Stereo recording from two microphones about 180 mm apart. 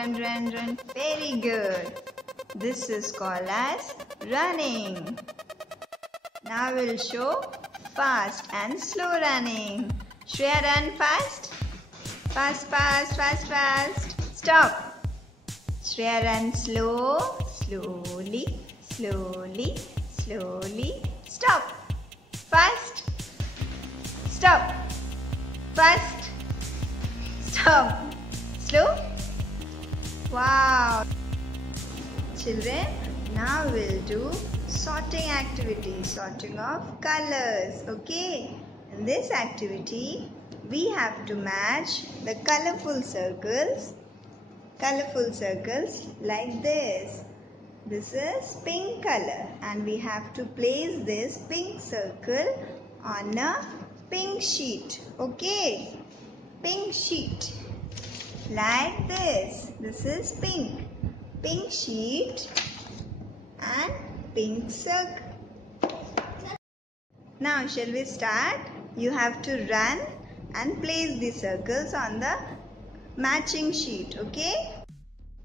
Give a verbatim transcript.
Run, run, run. Very good. This is called as running. Now we'll show fast and slow running. Shreya, run fast. Fast, fast, fast, fast. Stop. Shreya, run slow. Slowly, slowly, slowly. Stop. Fast. Stop. Fast. Stop. Slow. Wow. Children, now we'll do sorting activity, sorting of colors. Okay. In this activity, we have to match the colorful circles, colorful circles like this. This is pink color and we have to place this pink circle on a pink sheet. Okay. Pink sheet. Like this. This is pink. Pink sheet and pink circle. Now shall we start? You have to run and place the circles on the matching sheet. Okay.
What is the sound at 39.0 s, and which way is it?
A woman's voice, 5° right (ahead or behind).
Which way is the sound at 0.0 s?
5° right (ahead or behind).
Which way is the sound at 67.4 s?
5° right (ahead or behind).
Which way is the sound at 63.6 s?
25° right (ahead or behind).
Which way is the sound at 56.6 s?
15° right (ahead or behind).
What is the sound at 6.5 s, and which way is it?
Speech, centre (ahead or behind).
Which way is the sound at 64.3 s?
25° right (ahead or behind).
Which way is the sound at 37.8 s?
5° right (ahead or behind).